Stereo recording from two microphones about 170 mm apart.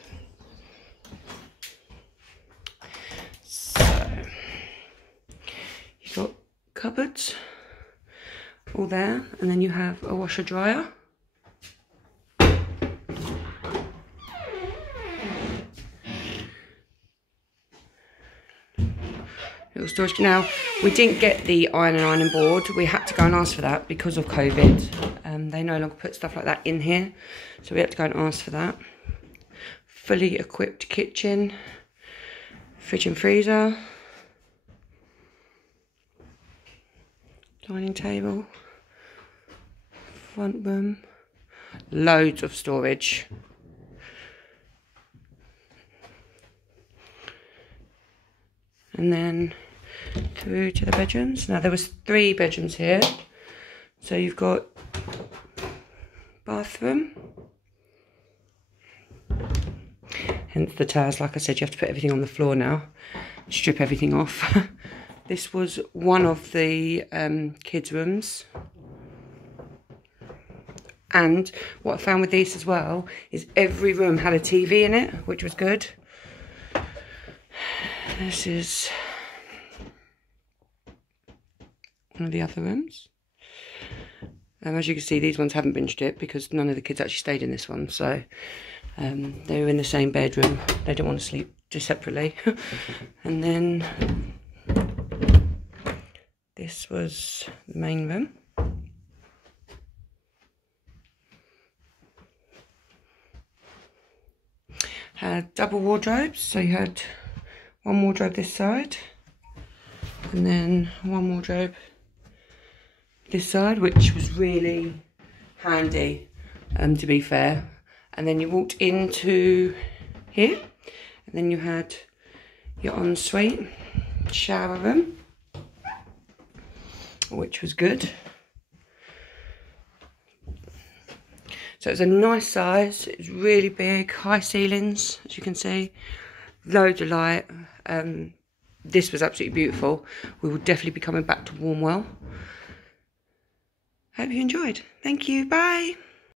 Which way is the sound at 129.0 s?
10° right (ahead or behind).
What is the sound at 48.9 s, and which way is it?
Speech, 10° right (ahead or behind).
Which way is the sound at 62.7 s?
Centre (ahead or behind).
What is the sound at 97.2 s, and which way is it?
Speech, 5° left (ahead or behind).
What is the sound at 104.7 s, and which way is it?
Speech, centre (ahead or behind).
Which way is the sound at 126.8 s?
25° right (ahead or behind).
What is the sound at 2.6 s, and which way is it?
Door, 5° right (ahead or behind).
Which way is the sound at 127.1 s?
15° right (ahead or behind).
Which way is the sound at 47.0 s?
10° right (ahead or behind).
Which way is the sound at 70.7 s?
5° right (ahead or behind).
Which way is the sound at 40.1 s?
Centre (ahead or behind).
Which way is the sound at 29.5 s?
5° left (ahead or behind).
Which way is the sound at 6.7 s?
5° left (ahead or behind).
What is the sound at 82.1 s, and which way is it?
Speech, 5° left (ahead or behind).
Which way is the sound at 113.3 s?
10° right (ahead or behind).